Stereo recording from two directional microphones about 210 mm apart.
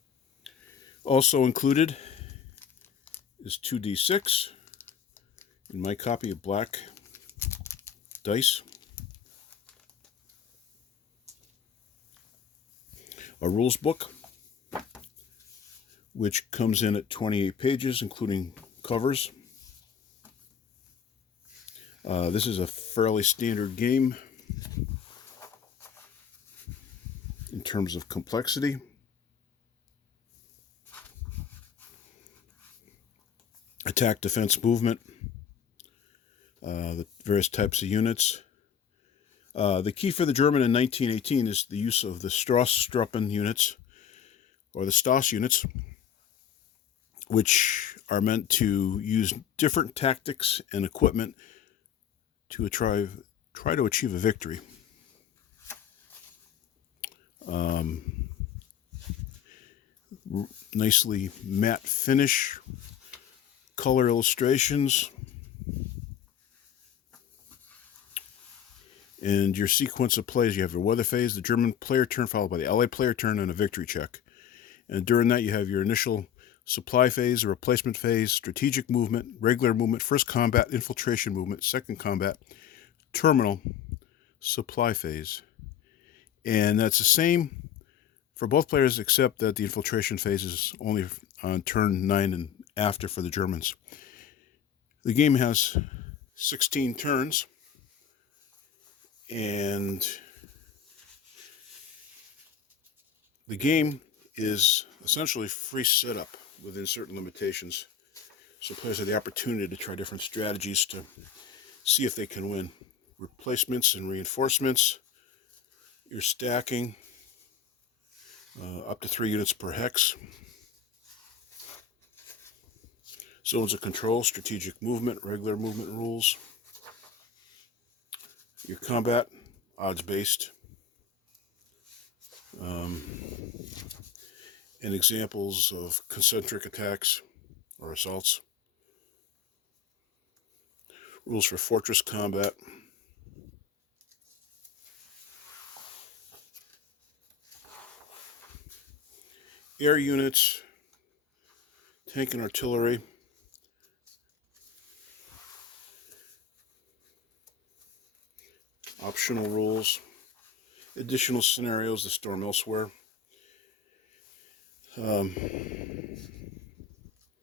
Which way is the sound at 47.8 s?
40° left (ahead or behind).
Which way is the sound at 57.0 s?
40° left (ahead or behind).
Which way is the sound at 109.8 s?
25° left (ahead or behind).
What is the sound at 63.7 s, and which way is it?
Speech, 40° left (ahead or behind).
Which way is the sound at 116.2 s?
30° left (ahead or behind).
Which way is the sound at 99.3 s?
30° left (ahead or behind).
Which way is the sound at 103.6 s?
35° left (ahead or behind).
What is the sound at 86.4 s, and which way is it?
Speech, 40° left (ahead or behind).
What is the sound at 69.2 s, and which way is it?
Speech, 35° left (ahead or behind).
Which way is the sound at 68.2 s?
25° left (ahead or behind).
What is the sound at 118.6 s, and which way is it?
Speech, 30° left (ahead or behind).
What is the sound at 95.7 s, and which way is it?
Speech, 35° left (ahead or behind).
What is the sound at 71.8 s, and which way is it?
Speech, 40° left (ahead or behind).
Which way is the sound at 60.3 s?
40° left (ahead or behind).